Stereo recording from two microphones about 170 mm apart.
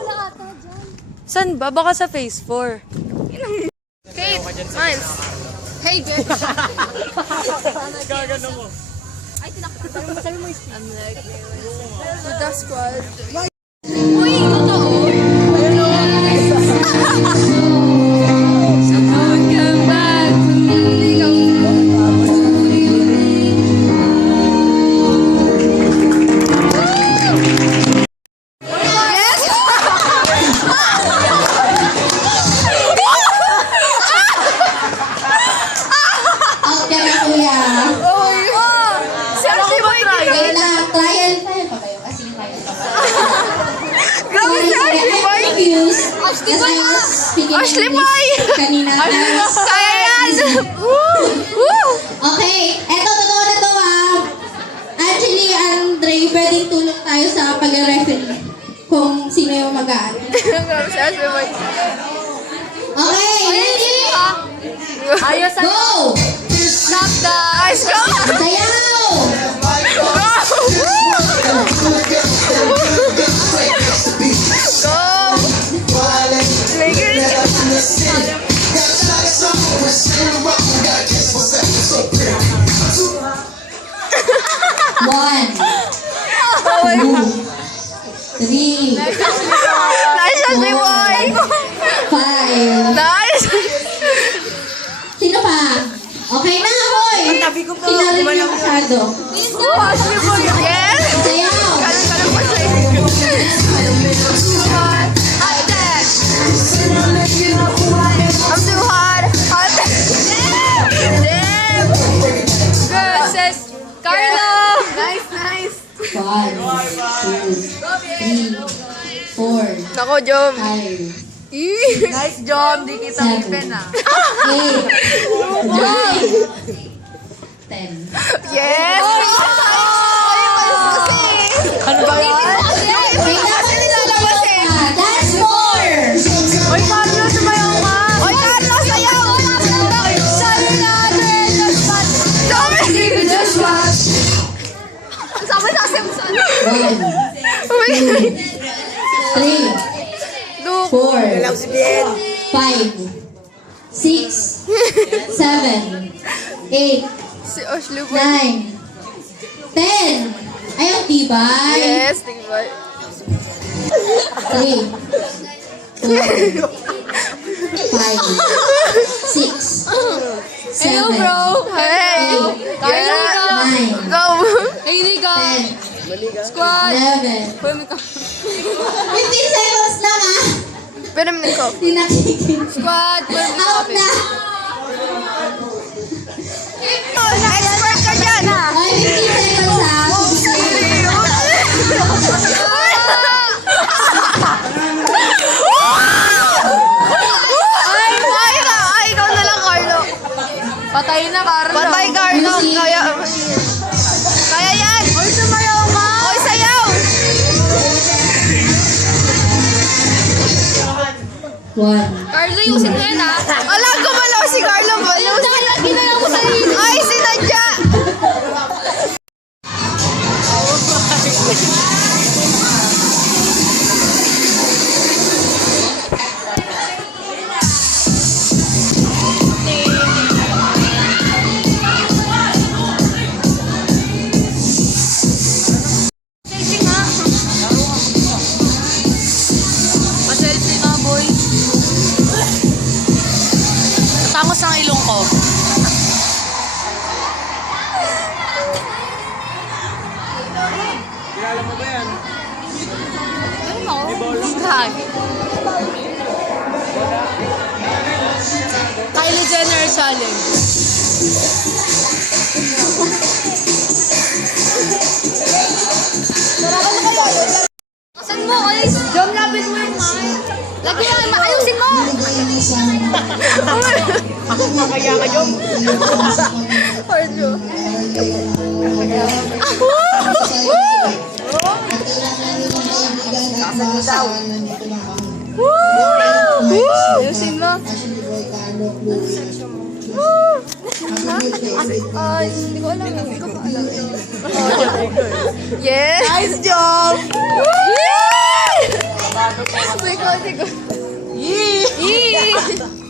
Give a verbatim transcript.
Wala ata dyan. San ba? Baka sa phase four. Kate, Miles. Hey, girl. Gagano mo. Ay, tinakpan. Sabi mo yung I'm like, with the squad. Uy, totoo. Ayun o. So don't come back to me. Ashley Boy! Kanina. Kaya yan! Okay, eto totoo na to ah. Actually, Andre, pwedeng tulong tayo sa pag-referee kung sino yung mag-aan. Si Ashley Boy. Okay, ready? Ayos ang... Go! Stop the... Ice go! Sayaw! Go! One, two, three, nice, four, five. Nice. Sino pa? Okay na, boy. Sinarin niyo masyado. Yes. Sayaw. Kalang-kalang pa siya. I'm too hot. Hot. Damn. Good, sis. Carlo. Nice, nice. One, two, three, four, Nako, Jom. Five. Nice, Jom. Di kita mag-pen, ah. Eight. Nine. Ten. Yes. Ano ba yan? May dapat nilalabas eh. That's more. Oy, Carlo, sumayaw ka. Oy, Carlo, sayaw. Sabi natin, just watch. Sabi, just watch. Sabi sa Simpson. One, two, three, four, five, six, seven, eight, nine, Ten. Ayaw tibay. Yes, tibay. Three. Four. Five. Six. Seven. Hello, bro. Hey. Eight. Nine. Go. Hey, go. Ten. Squad. Eleven. Fifteen seconds na nga. Pero may ko. Squad. Out na. Na-expert ka dyan, ha? Ay, fifteen seconds, ha? Ay, ay, ay, ikaw na lang, Carlo. Patay na, Carlo. Patay, Carlo. Kaya, kaya yan. Oy, sumayaw ka. Oy, sayaw. One. Carlo, yusin mo yan, ha? Alam ko malaw si Carlo. Malaw si Ginalaw ko sa hili. Ay, sinadya. Tangos ang ilong ko. Kilala mo ba yan? Ano? Gagi. Kylie Jenner challenge. Kasan mo, Olis? Jom, lapit mo yung mic. Lagi yan, maayusin mo! Ako makaya ka, Jom. Ordo. Kasan mo daw. Ayusin mo. Ay, hindi ko alam. Hindi ko pa alam. Yes! Nice job! Sige, sige. Yee! Yee!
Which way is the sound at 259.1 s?
25° right (ahead or behind).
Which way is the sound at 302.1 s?
10° right (ahead or behind).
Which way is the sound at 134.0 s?
30° right (ahead or behind).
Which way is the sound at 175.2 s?
15° left (ahead or behind).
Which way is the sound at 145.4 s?
15° left (ahead or behind).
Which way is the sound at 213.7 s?
5° right (ahead or behind).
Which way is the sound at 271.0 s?
15° left (ahead or behind).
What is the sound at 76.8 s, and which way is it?
Music, 10° left (ahead or behind).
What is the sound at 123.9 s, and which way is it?
Speech, 5° left (ahead or behind).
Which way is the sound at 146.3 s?
5° left (ahead or behind).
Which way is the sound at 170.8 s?
15° left (ahead or behind).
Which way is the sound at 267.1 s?
20° right (ahead or behind).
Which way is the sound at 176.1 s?
15° left (ahead or behind).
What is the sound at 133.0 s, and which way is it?
Music, 15° right (ahead or behind).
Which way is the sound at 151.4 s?
5° left (ahead or behind).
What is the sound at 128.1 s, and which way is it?
Speech, 15° left (ahead or behind).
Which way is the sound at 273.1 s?
Centre (ahead or behind).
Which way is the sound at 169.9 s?
20° left (ahead or behind).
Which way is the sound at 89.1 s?
Centre (ahead or behind).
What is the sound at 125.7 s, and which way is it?
Speech, 20° right (ahead or behind).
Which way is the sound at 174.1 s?
5° right (ahead or behind).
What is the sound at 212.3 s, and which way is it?
A woman's voice, 10° left (ahead or behind).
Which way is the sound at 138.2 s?
15° left (ahead or behind).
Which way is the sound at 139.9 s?
10° left (ahead or behind).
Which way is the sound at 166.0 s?
10° left (ahead or behind).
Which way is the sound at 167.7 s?
20° left (ahead or behind).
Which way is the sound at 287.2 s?
15° left (ahead or behind).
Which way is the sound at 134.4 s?
50° right (ahead or behind).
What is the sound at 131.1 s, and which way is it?
Music, 25° left (ahead or behind).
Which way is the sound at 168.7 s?
5° right (ahead or behind).